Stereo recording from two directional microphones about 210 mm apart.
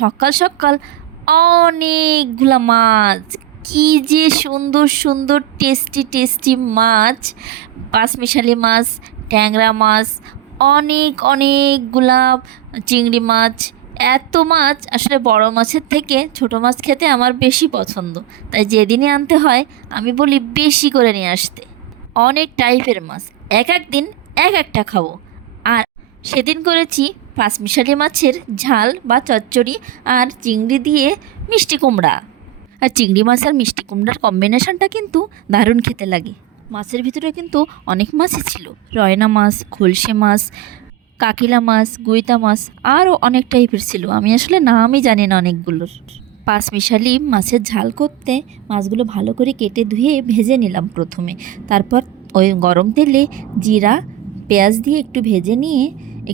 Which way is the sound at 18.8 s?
50° right (ahead or behind).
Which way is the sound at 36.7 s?
35° right (ahead or behind).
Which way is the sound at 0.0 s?
45° right (ahead or behind).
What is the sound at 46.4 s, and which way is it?
A woman's voice, 45° right (ahead or behind).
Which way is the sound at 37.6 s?
45° right (ahead or behind).